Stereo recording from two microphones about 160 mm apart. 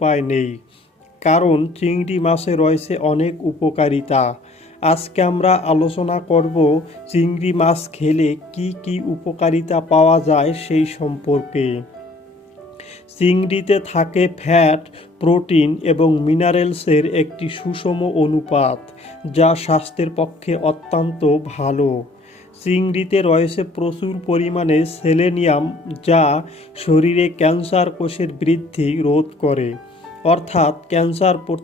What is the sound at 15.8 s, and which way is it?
Speech, 35° left (ahead or behind).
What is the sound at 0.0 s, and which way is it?
Speech, 45° left (ahead or behind).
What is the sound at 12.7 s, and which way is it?
Music, 40° left (ahead or behind).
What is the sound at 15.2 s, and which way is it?
Speech, 40° left (ahead or behind).